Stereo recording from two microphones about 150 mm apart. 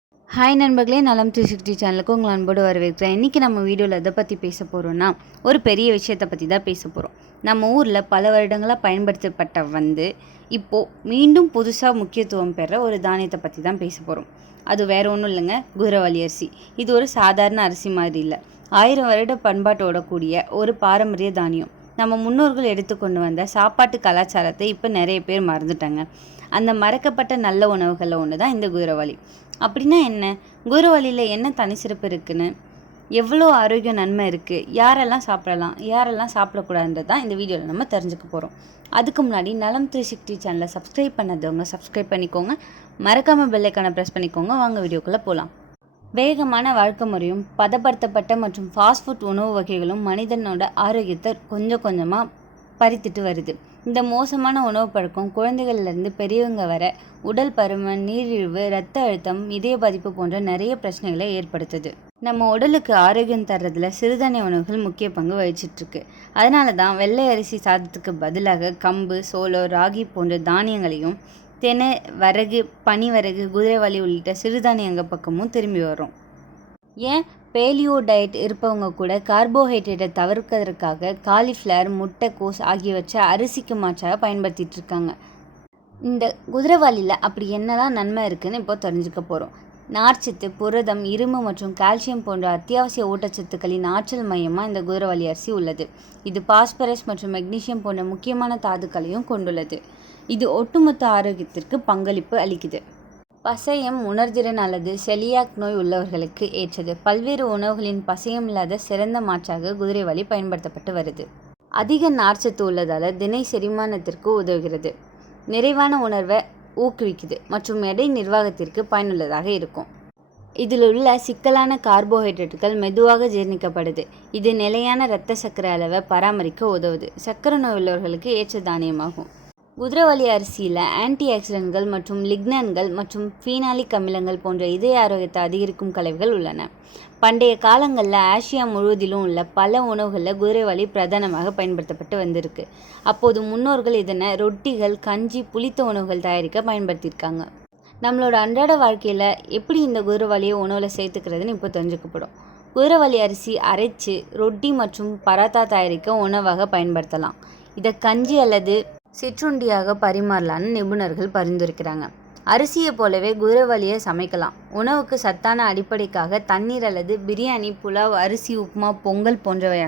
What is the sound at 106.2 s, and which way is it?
A woman's voice, 35° right (ahead or behind).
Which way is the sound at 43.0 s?
65° right (ahead or behind).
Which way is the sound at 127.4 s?
50° right (ahead or behind).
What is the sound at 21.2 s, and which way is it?
A woman's voice, 45° right (ahead or behind).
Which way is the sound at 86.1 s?
30° right (ahead or behind).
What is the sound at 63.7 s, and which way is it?
Speech, 55° right (ahead or behind).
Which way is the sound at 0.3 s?
90° right.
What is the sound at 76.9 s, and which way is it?
A woman's voice, 30° right (ahead or behind).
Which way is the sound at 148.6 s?
40° right (ahead or behind).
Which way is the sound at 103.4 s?
30° right (ahead or behind).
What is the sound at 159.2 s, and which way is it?
A woman's voice, 15° right (ahead or behind).